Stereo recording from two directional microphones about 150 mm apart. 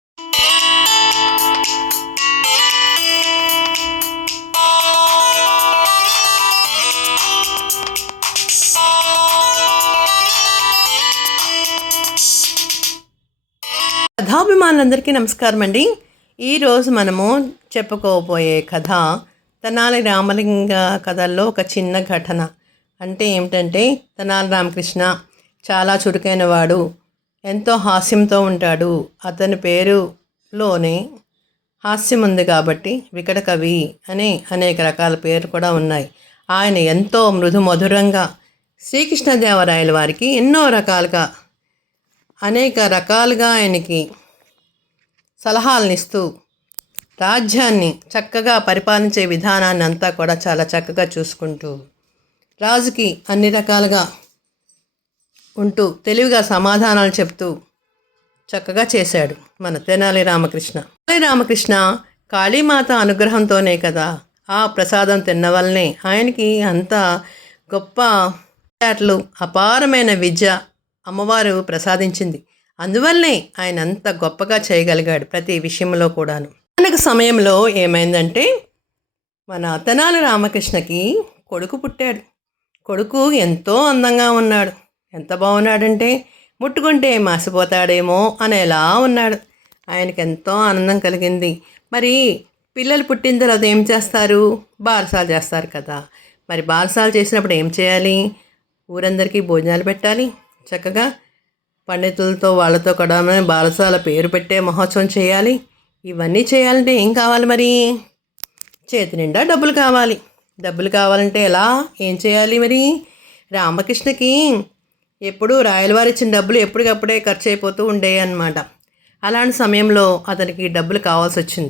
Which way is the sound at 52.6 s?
25° left (ahead or behind).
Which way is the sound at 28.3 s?
10° left (ahead or behind).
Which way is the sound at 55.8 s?
25° left (ahead or behind).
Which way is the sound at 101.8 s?
20° left (ahead or behind).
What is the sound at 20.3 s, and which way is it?
A woman's voice, centre (ahead or behind).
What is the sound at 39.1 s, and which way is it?
Speech, 20° left (ahead or behind).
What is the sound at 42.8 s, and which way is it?
Speech, 25° left (ahead or behind).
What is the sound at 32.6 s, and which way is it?
A woman's voice, 5° left (ahead or behind).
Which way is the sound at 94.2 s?
15° left (ahead or behind).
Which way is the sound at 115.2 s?
20° left (ahead or behind).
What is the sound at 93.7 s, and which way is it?
Speech, 30° left (ahead or behind).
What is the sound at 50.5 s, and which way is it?
Speech, 5° left (ahead or behind).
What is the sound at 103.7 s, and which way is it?
Speech, 25° left (ahead or behind).